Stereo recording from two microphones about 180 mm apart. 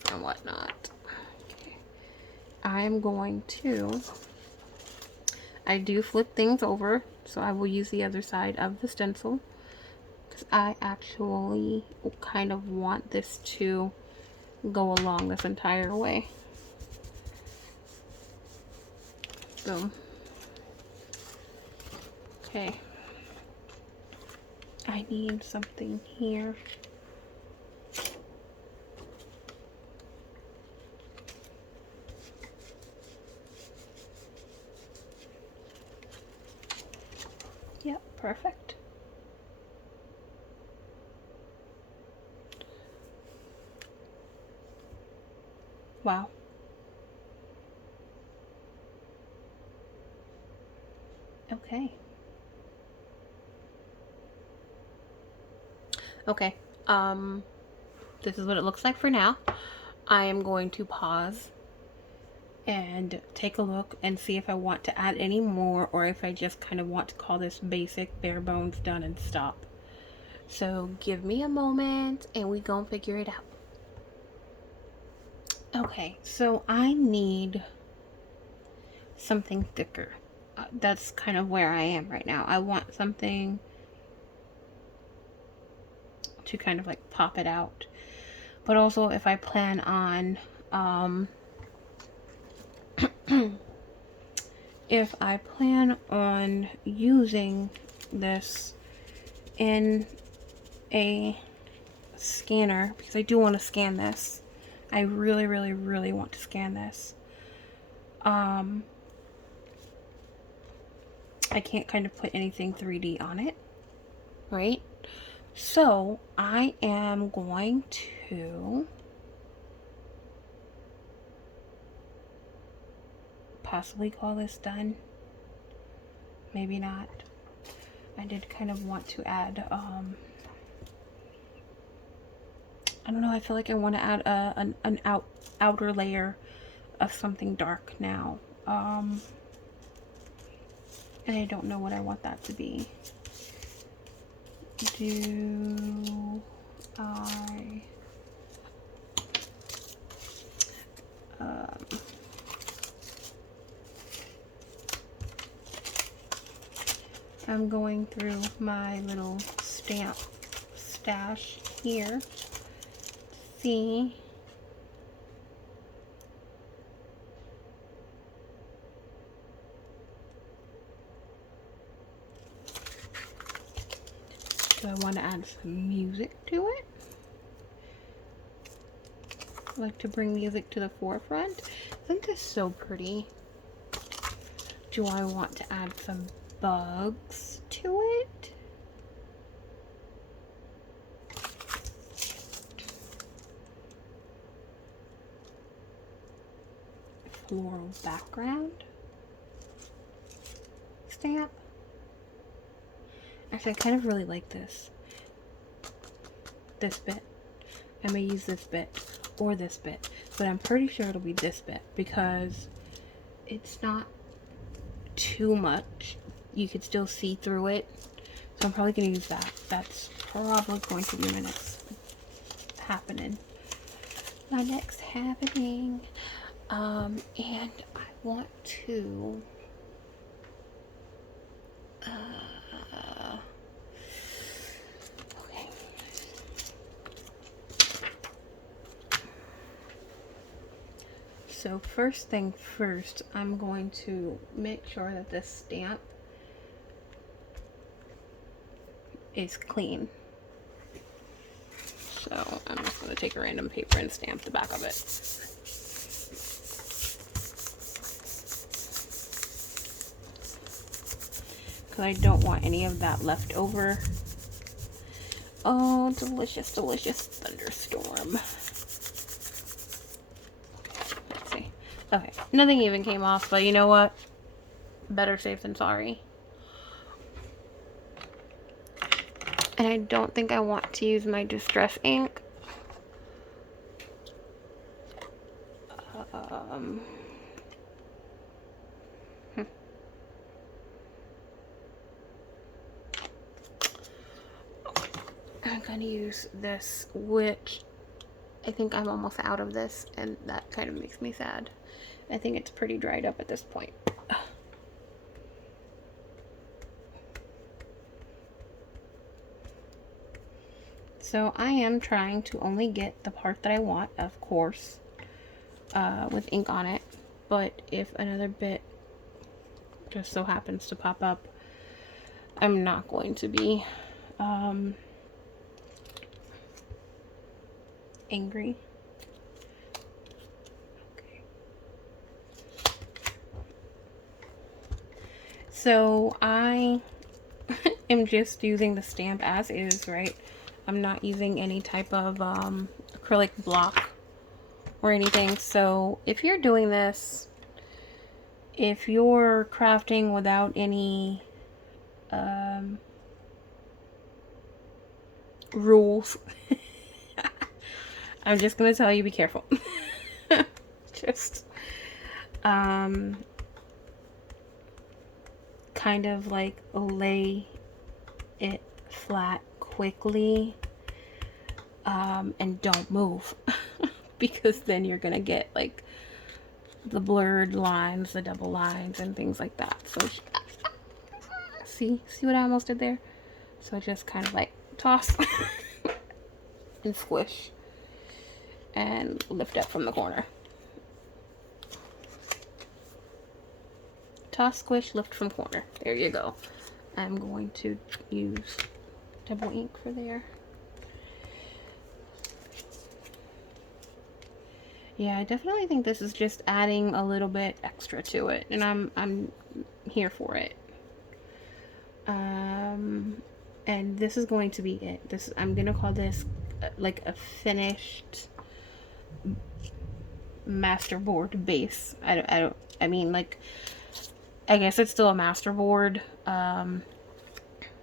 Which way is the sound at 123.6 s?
40° left (ahead or behind).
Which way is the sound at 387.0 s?
25° left (ahead or behind).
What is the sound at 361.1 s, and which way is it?
Speech, 45° left (ahead or behind).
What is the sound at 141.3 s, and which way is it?
Speech, 45° left (ahead or behind).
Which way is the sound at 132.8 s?
35° left (ahead or behind).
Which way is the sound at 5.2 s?
25° left (ahead or behind).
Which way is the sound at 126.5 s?
40° left (ahead or behind).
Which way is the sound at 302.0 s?
30° left (ahead or behind).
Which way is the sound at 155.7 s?
45° left (ahead or behind).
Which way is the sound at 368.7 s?
40° left (ahead or behind).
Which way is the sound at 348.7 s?
35° left (ahead or behind).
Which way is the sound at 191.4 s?
5° left (ahead or behind).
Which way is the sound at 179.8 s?
35° left (ahead or behind).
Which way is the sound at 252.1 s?
35° left (ahead or behind).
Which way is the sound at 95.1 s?
30° left (ahead or behind).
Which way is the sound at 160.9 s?
40° left (ahead or behind).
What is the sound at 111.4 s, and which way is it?
A woman's voice, 40° left (ahead or behind).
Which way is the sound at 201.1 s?
40° left (ahead or behind).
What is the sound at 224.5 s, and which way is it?
Speech, 40° left (ahead or behind).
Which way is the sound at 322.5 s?
35° left (ahead or behind).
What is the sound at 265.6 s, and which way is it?
Speech, 30° left (ahead or behind).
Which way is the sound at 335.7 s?
40° left (ahead or behind).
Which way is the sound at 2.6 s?
20° left (ahead or behind).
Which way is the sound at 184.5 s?
35° left (ahead or behind).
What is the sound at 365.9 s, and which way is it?
Speech, 40° left (ahead or behind).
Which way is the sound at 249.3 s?
45° left (ahead or behind).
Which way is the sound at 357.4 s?
35° left (ahead or behind).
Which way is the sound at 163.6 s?
35° left (ahead or behind).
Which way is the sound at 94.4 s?
35° left (ahead or behind).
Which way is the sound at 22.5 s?
30° left (ahead or behind).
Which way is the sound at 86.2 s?
45° left (ahead or behind).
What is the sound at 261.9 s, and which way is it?
Rub, 35° left (ahead or behind).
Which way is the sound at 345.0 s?
30° left (ahead or behind).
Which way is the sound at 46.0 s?
35° left (ahead or behind).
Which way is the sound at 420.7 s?
45° left (ahead or behind).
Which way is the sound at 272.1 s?
35° left (ahead or behind).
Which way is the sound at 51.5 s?
35° left (ahead or behind).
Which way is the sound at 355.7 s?
25° left (ahead or behind).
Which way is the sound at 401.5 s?
25° left (ahead or behind).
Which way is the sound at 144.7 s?
50° left (ahead or behind).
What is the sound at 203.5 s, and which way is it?
Speech, 40° left (ahead or behind).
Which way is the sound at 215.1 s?
40° left (ahead or behind).